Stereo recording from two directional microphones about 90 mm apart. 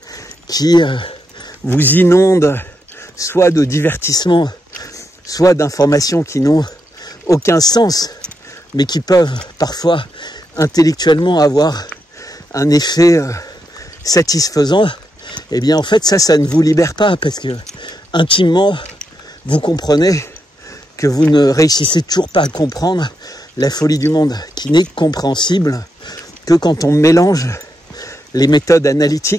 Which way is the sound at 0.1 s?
45° left (ahead or behind).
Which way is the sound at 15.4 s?
50° left (ahead or behind).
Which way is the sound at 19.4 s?
70° left (ahead or behind).